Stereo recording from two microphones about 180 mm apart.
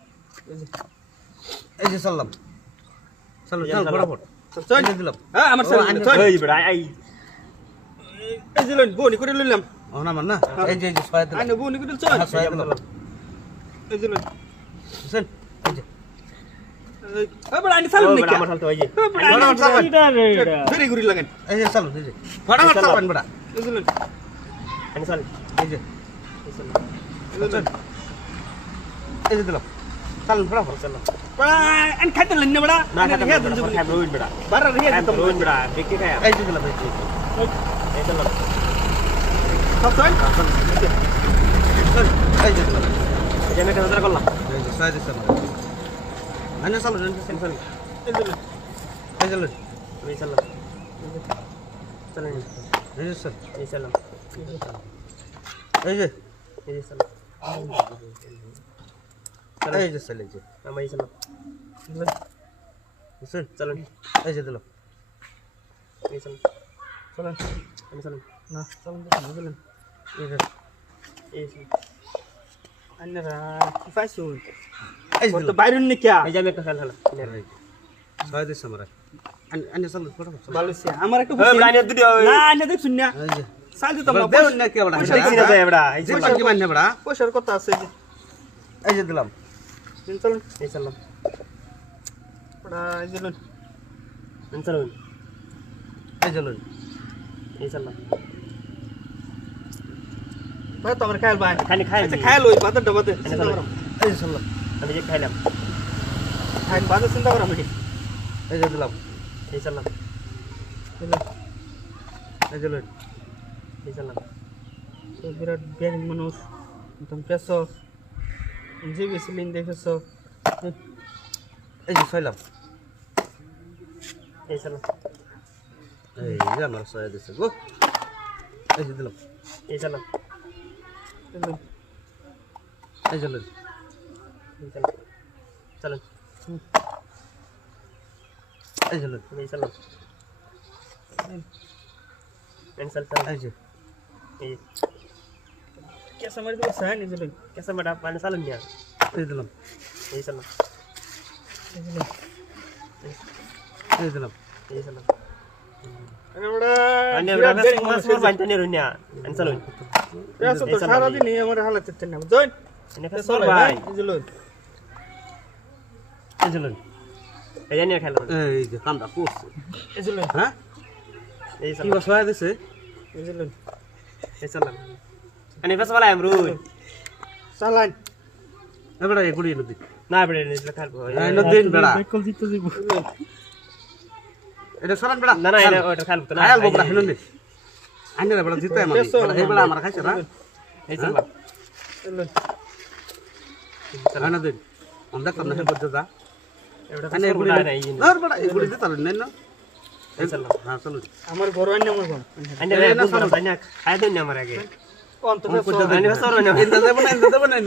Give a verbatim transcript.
এই যে চললাম চলো চল ফটাফট চল দিলাম হ্যাঁ আমার চল এই বেড়া আই এই যে লইন বনি করে লইলাম ও না মান না এই যে এই যে ছয় দিলাম আই বনি করে চল ছয় দিলাম এই যে লইন চল এই যে এই বেড়া আনি চালু নি আমার চালতে হইছে এটা রে এটা ফেরি ঘুরি লাগেন এই যে চল এই যে ফটাফট চালান বেড়া এই যে লইন আনি চল এই যে চল এই যে দিলাম চল ফটাফট চল बड़ा अन खाते लेने बड़ा ना खाते है तुम खाते रोइन बड़ा बाहर रही है तुम रोइन बड़ा देख के खाया ऐसे चला भाई ऐसे चला सब चल चल ऐसे चला ऐसे मैं कैसे कर ला ऐसे साइड से चला अन्य चलो जल्दी से चल ऐसे चल ऐसे चल मैं चल चल ऐसे चल ऐसे चल ऐसे ऐसे चल चल ऐसे चल ऐसे हम ऐसे चलो सुन चलो ऐसे चलो ऐसे चलो चलो ऐसे चलो ना चलो चलो ऐसे ऐसे अन्य रहा फाइसू ऐसे तो बाहर ने क्या ऐसे में कहाँ चला शायद इस समरा अन्य अन्य चलो थोड़ा बालू से हमारा क्यों अन्य दूध ना अन्य देख सुनना साल तो तब देख ना क्या बड़ा ऐसे ना तो बड़ा ऐसे बाकी मानने बड़ा वो शर को तास ऐसे ऐसे दिलाम चलो ऐसे चलो बड़ा ऐसे लो चलो ऐसे लो ऐसे चलो बस तो हमारे खायल बाय खाने खायल ऐसे खायल हुई बात डबा दे ऐसे चलो ऐसे चलो अभी ये खायल हम खायल बात सुनता हो रहा मुझे ऐसे चलो ऐसे चलो ऐसे लो ऐसे चलो तो बिराट बियान मनुष्य तुम कैसा जी बिस्लिन देखो सो ऐसे सोइलाम ऐसे चलो এই যে আমার সহায় দিছে গো এই যে দিলাম এই চলো এই চলো এই চলো চলো এই চলো এই চলো पेंसिल चल এই যে এই कैसा मेरे को सहन नहीं चलो कैसा मेरा पानी साल नहीं यार এই দিলাম এই চলো এই দিলাম এই দিলাম এই চলো अरे बड़ा अन्य बड़ा बस और बनते नहीं रुन्या आंसर लो यार तो सारा दिन नहीं हमारे हालत इतने ना जोइन अन्य का सोल भाई चलो चलो ये नहीं खेलो ए ये काम दा कोर्स चलो हां ये चलो की बस वाया दिसे चलो ये चलो अन्य बस वाला हमरो चलन ना बड़ा ये गुड़ी नदी ना बड़ा नहीं खेल नदी बड़ा बिल्कुल जीत जीबो এটা সরান বড়া না না এটা ওটা খাল তো না খাল বড়া শুনুন নি আইনা বড়া জিতে আমার বড়া এই বড়া আমার খাইছে না এই চল চল চল না দেন আমরা কম না বজ্জা দা এটা আইনা গুড়ি না বড়া এই গুড়ি দিতে না না এই চল হ্যাঁ চল আমার ঘর আইনা আমার ঘর আইনা না সরান আইনা খাই দেন আমার আগে কোন তো বজ্জা আইনা সরান ইন্দা দেব না ইন্দা দেব না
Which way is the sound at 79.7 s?
15° left (ahead or behind).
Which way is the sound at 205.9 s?
10° left (ahead or behind).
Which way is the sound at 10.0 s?
15° left (ahead or behind).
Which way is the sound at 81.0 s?
5° right (ahead or behind).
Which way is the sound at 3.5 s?
15° left (ahead or behind).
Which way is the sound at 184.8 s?
15° left (ahead or behind).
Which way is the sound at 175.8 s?
10° left (ahead or behind).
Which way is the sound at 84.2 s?
15° left (ahead or behind).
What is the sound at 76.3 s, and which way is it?
Speech, 10° left (ahead or behind).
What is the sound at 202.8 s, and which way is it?
A man's voice, 10° left (ahead or behind).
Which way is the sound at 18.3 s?
10° left (ahead or behind).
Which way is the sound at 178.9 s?
10° left (ahead or behind).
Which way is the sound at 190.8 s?
10° left (ahead or behind).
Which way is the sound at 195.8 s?
10° left (ahead or behind).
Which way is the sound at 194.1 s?
15° right (ahead or behind).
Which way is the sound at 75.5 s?
10° right (ahead or behind).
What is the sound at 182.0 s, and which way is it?
Speech, 40° left (ahead or behind).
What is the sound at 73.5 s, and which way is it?
Speech, 15° right (ahead or behind).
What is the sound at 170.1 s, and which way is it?
Speech, 15° right (ahead or behind).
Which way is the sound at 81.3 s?
10° left (ahead or behind).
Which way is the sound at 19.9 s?
45° left (ahead or behind).